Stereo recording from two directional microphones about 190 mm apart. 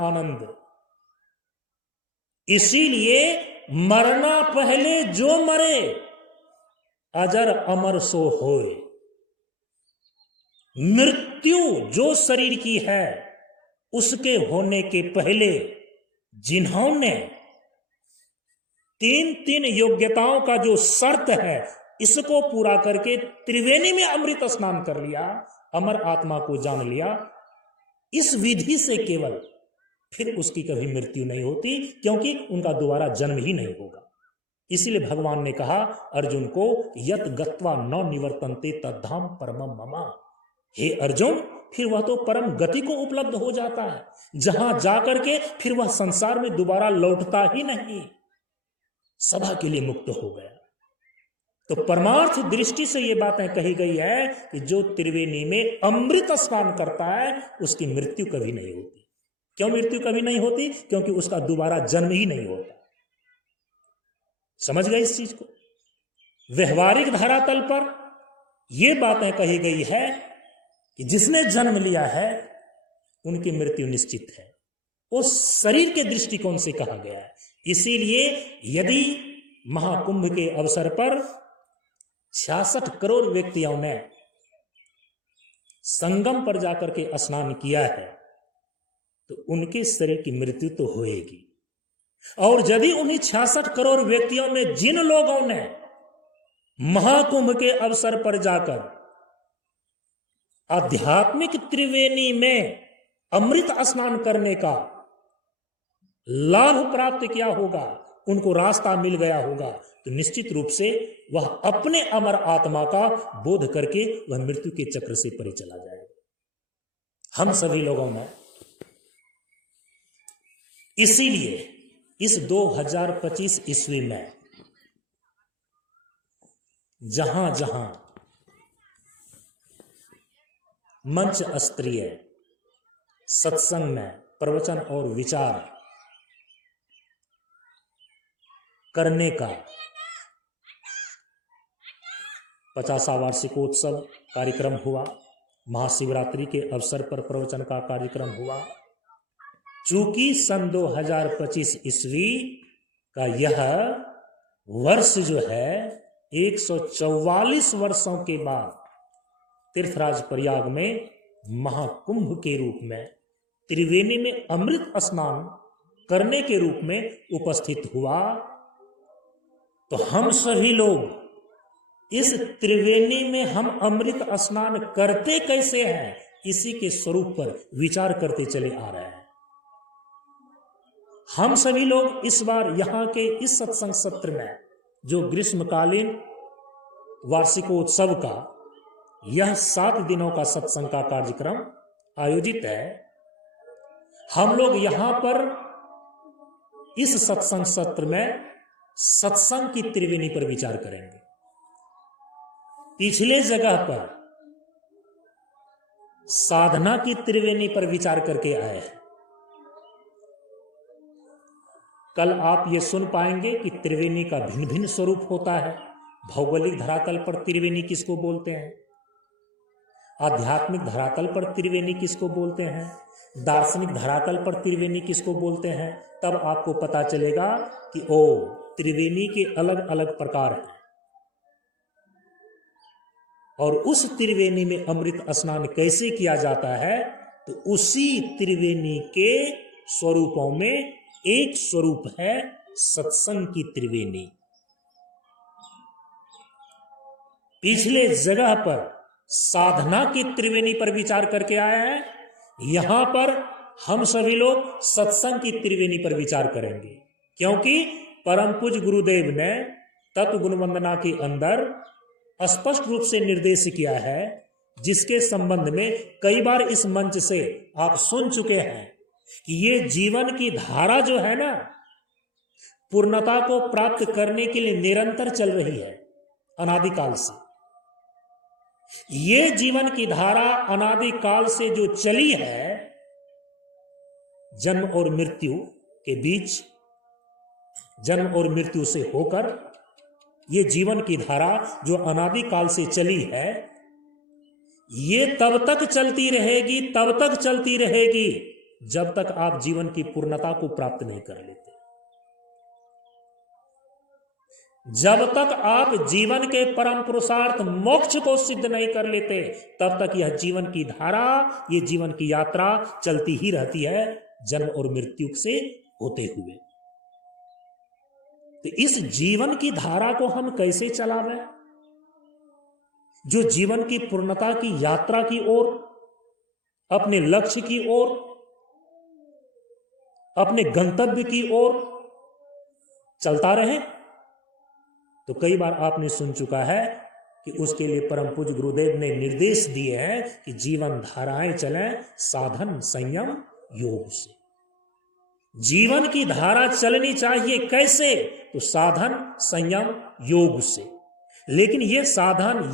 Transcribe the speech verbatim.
आनंद। इसीलिए मरना पहले जो मरे अजर अमर सो होए। मृत्यु जो शरीर की है उसके होने के पहले जिन्होंने तीन तीन योग्यताओं का जो शर्त है इसको पूरा करके त्रिवेणी में अमृत स्नान कर लिया, अमर आत्मा को जान लिया, इस विधि से केवल फिर उसकी कभी मृत्यु नहीं होती, क्योंकि उनका दोबारा जन्म ही नहीं होगा। इसीलिए भगवान ने कहा अर्जुन को, यत गत्वा न निवर्तन्ते तद्धाम परमम मम। हे अर्जुन, फिर वह तो परम गति को उपलब्ध हो जाता है, जहां जाकर के फिर वह संसार में दोबारा लौटता ही नहीं, सदा के लिए मुक्त हो गया। तो परमार्थ दृष्टि से ये बातें कही गई है कि जो त्रिवेणी में अमृत स्नान करता है उसकी मृत्यु कभी नहीं होती। क्यों मृत्यु कभी नहीं होती? क्योंकि उसका दोबारा जन्म ही नहीं होता। समझ गए इस चीज को? व्यवहारिक धरातल पर यह बातें कही गई है कि जिसने जन्म लिया है उनकी मृत्यु निश्चित है। वो शरीर के दृष्टिकोण से कहा गया है। इसीलिए यदि महाकुंभ के अवसर पर छियासठ करोड़ व्यक्तियों ने संगम पर जाकर के स्नान किया है तो उनके शरीर की मृत्यु तो होएगी। और यदि उन्हीं छियासठ करोड़ व्यक्तियों में जिन लोगों ने महाकुंभ के अवसर पर जाकर आध्यात्मिक त्रिवेणी में अमृत स्नान करने का लाभ प्राप्त किया होगा, उनको रास्ता मिल गया होगा, तो निश्चित रूप से वह अपने अमर आत्मा का बोध करके वह मृत्यु के चक्र से परे चला जाएगा। हम सभी लोगों ने इसीलिए इस दो हज़ार पच्चीस ईस्वी में जहां जहां मंच स्तरीय सत्संग में प्रवचन और विचार करने का पचासा वार्षिकोत्सव कार्यक्रम हुआ, महाशिवरात्रि के अवसर पर प्रवचन का कार्यक्रम हुआ। चूंकि सन दो हज़ार पच्चीस ईस्वी का यह वर्ष जो है एक सौ चौवालीस वर्षों के बाद तीर्थराज प्रयाग में महाकुंभ के रूप में त्रिवेणी में अमृत स्नान करने के रूप में उपस्थित हुआ, तो हम सभी लोग इस त्रिवेणी में हम अमृत स्नान करते कैसे हैं, इसी के स्वरूप पर विचार करते चले आ रहे हैं। हम सभी लोग इस बार यहाँ के इस सत्संग सत्र में जो ग्रीष्मकालीन वार्षिकोत्सव का यह सात दिनों का सत्संग का कार्यक्रम आयोजित है, हम लोग यहाँ पर इस सत्संग सत्र में सत्संग की त्रिवेणी पर विचार करेंगे। पिछले जगह पर साधना की त्रिवेणी पर विचार करके आए हैं। कल आप ये सुन पाएंगे कि त्रिवेणी का भिन्न भिन्न स्वरूप होता है। भौगोलिक धरातल पर त्रिवेणी किसको बोलते हैं, आध्यात्मिक धरातल पर त्रिवेणी किसको बोलते हैं, दार्शनिक धरातल पर त्रिवेणी किसको बोलते हैं। तब आपको पता चलेगा कि ओ त्रिवेणी के अलग अलग प्रकार हैं। और उस त्रिवेणी में अमृत स्नान कैसे किया जाता है, तो उसी त्रिवेणी के स्वरूपों में एक स्वरूप है सत्संग की त्रिवेणी। पिछले जगह पर साधना की त्रिवेणी पर विचार करके आए हैं, यहां पर हम सभी लोग सत्संग की त्रिवेणी पर विचार करेंगे, क्योंकि परम पूज्य गुरुदेव ने तत्व गुण वंदना के अंदर स्पष्ट रूप से निर्देश किया है, जिसके संबंध में कई बार इस मंच से आप सुन चुके हैं कि ये जीवन की धारा जो है ना, पूर्णता को प्राप्त करने के लिए निरंतर चल रही है अनादिकाल से। ये जीवन की धारा अनादिकाल से जो चली है, जन्म और मृत्यु के बीच, जन्म और मृत्यु से होकर ये जीवन की धारा जो अनादिकाल से चली है, ये तब तक चलती रहेगी, तब तक चलती रहेगी जब तक आप जीवन की पूर्णता को प्राप्त नहीं कर लेते। जब तक आप जीवन के परम पुरुषार्थ मोक्ष को सिद्ध नहीं कर लेते, तब तक यह जीवन की धारा, ये जीवन की यात्रा चलती ही रहती है, जन्म और मृत्यु से होते हुए। तो इस जीवन की धारा को हम कैसे चलावें, जो जीवन की पूर्णता की यात्रा की ओर, अपने लक्ष्य की ओर, अपने गंतव्य की ओर चलता रहे। तो कई बार आपने सुन चुका है कि उसके लिए परम पूज्य गुरुदेव ने निर्देश दिए हैं कि जीवन धाराएं चलें साधन संयम योग से। जीवन की धारा चलनी चाहिए कैसे, तो साधन संयम योग से। लेकिन ये साधन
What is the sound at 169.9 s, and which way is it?
A man's voice, 30° left (ahead or behind).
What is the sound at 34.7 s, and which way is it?
Speech, 30° left (ahead or behind).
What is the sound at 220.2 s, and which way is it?
A man's voice, 30° left (ahead or behind).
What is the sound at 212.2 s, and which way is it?
A man's voice, 30° left (ahead or behind).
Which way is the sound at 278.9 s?
35° left (ahead or behind).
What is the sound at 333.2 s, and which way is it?
A man's voice, 30° left (ahead or behind).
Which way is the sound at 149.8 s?
30° left (ahead or behind).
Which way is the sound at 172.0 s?
30° left (ahead or behind).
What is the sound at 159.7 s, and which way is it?
A man's voice, 30° left (ahead or behind).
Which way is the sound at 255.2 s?
30° left (ahead or behind).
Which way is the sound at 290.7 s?
35° left (ahead or behind).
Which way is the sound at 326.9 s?
35° left (ahead or behind).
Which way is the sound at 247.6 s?
35° left (ahead or behind).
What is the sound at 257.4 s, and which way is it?
Music, 30° left (ahead or behind).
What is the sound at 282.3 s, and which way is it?
Speech, 30° left (ahead or behind).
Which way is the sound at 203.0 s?
35° left (ahead or behind).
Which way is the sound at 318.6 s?
30° left (ahead or behind).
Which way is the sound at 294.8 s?
35° left (ahead or behind).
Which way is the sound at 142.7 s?
30° left (ahead or behind).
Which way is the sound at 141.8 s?
30° right (ahead or behind).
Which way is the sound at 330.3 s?
35° left (ahead or behind).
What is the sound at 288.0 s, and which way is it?
A man's voice, 35° left (ahead or behind).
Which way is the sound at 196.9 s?
30° left (ahead or behind).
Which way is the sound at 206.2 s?
30° left (ahead or behind).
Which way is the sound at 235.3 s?
30° left (ahead or behind).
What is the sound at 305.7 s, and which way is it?
A man's voice, 30° left (ahead or behind).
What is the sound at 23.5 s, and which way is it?
A man's voice, 35° left (ahead or behind).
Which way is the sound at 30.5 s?
30° left (ahead or behind).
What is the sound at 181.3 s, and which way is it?
A man's voice, 30° left (ahead or behind).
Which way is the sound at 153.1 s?
30° left (ahead or behind).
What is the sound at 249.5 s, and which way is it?
A man's voice, 30° left (ahead or behind).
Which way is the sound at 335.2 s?
30° left (ahead or behind).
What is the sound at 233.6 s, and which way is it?
A man's voice, 35° left (ahead or behind).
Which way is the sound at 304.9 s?
30° left (ahead or behind).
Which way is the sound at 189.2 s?
35° left (ahead or behind).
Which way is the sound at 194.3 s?
30° left (ahead or behind).